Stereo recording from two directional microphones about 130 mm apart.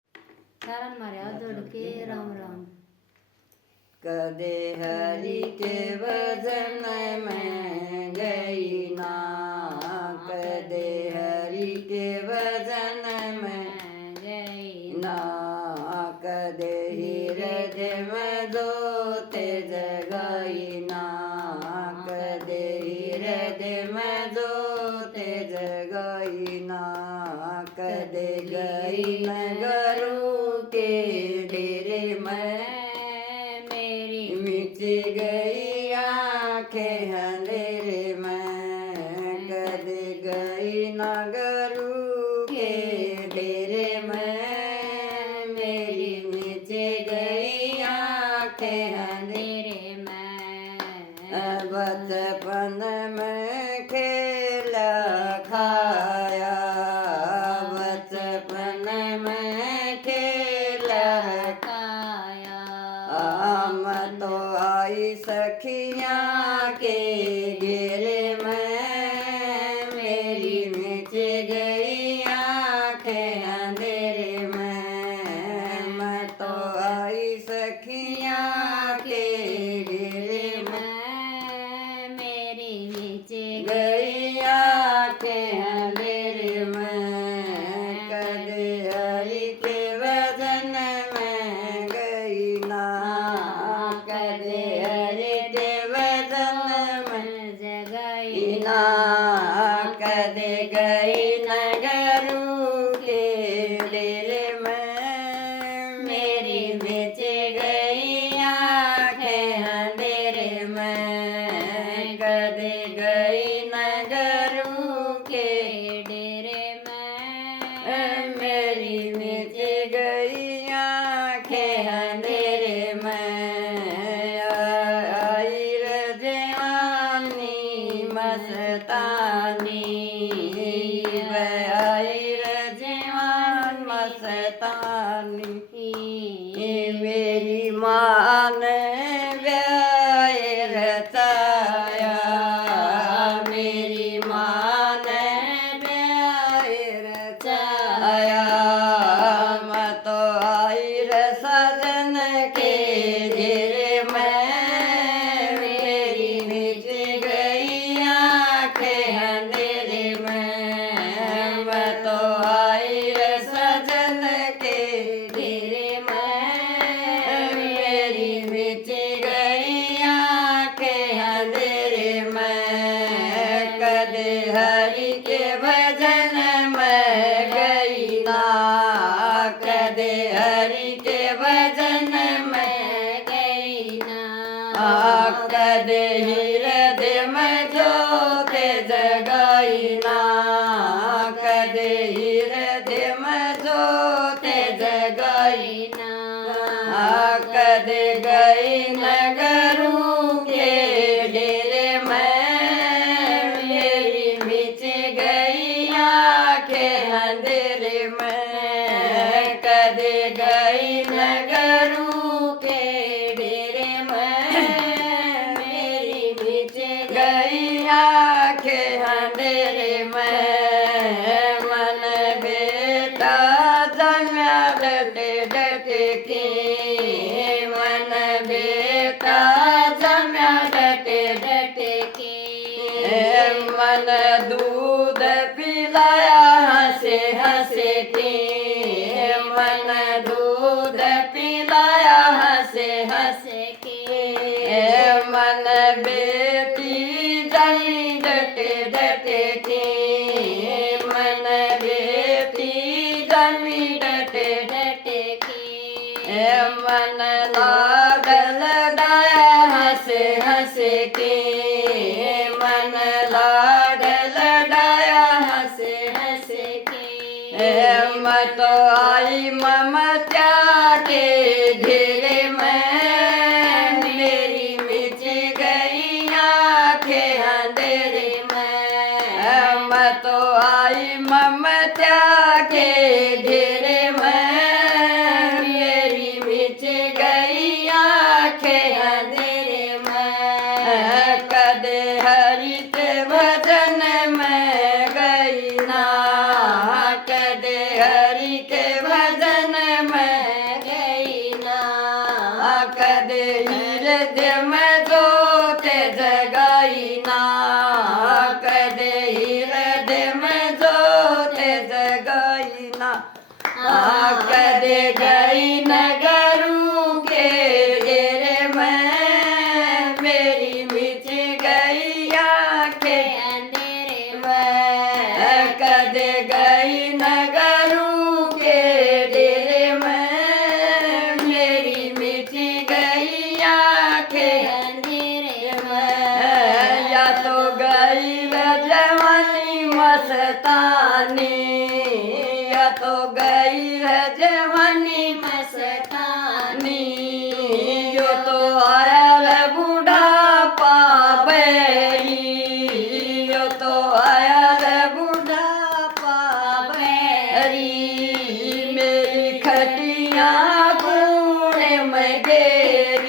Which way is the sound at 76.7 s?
20° right (ahead or behind).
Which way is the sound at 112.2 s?
10° right (ahead or behind).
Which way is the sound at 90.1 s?
20° right (ahead or behind).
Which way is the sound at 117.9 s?
15° right (ahead or behind).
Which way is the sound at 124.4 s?
15° right (ahead or behind).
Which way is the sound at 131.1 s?
15° right (ahead or behind).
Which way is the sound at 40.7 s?
20° right (ahead or behind).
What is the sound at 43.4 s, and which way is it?
Mantra, 20° right (ahead or behind).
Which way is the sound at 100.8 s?
15° right (ahead or behind).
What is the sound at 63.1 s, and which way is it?
Mantra, 20° right (ahead or behind).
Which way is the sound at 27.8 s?
20° right (ahead or behind).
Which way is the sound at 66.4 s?
20° right (ahead or behind).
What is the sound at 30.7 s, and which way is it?
Mantra, 15° right (ahead or behind).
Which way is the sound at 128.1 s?
15° right (ahead or behind).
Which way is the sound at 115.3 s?
15° right (ahead or behind).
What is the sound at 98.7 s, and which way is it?
Mantra, 25° right (ahead or behind).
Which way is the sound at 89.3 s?
20° right (ahead or behind).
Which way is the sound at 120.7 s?
15° right (ahead or behind).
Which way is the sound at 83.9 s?
20° right (ahead or behind).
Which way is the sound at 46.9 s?
20° right (ahead or behind).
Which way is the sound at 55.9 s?
20° right (ahead or behind).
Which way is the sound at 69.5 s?
30° left (ahead or behind).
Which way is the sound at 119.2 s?
15° right (ahead or behind).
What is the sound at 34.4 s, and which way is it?
Music, 20° right (ahead or behind).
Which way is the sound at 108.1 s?
15° right (ahead or behind).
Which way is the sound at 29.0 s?
20° right (ahead or behind).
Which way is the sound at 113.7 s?
15° right (ahead or behind).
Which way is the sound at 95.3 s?
20° right (ahead or behind).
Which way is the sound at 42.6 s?
20° right (ahead or behind).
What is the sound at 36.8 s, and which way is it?
Mantra, 20° right (ahead or behind).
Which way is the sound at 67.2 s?
20° right (ahead or behind).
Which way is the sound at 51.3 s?
20° right (ahead or behind).